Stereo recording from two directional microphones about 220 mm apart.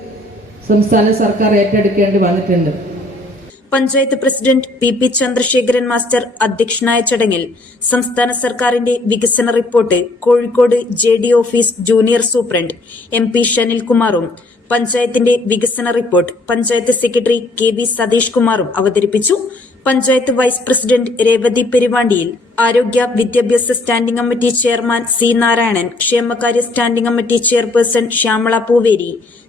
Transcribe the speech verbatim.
സംസ്ഥാന സർക്കാർ ഏറ്റെടുക്കേണ്ടി വന്നിട്ടുണ്ട്. Panchayat president P P Chandrasekharan master അധ്യക്ഷനായ ചടങ്ങിൽ സംസ്ഥാന സർക്കാരിന്റെ വികസന report Kozhikode J D office junior superintendent M P ഷനിൽകുമാറും പഞ്ചായത്തിന്റെ വികസന report panchayat secretary K V Satheesh കുമാറും അവതരിപ്പിച്ചു. പഞ്ചായത്ത് വൈസ് പ്രസിഡന്റ് രേവതി പെരുവാണ്ടിയിൽ, ആരോഗ്യ വിദ്യാഭ്യാസ standing committee chairman C Narayanan, ക്ഷേമകാര്യ standing committee chairperson Shyamala Pooveri,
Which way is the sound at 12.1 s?
5° left (ahead or behind).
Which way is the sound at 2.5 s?
40° right (ahead or behind).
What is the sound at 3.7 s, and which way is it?
A woman's voice, 5° left (ahead or behind).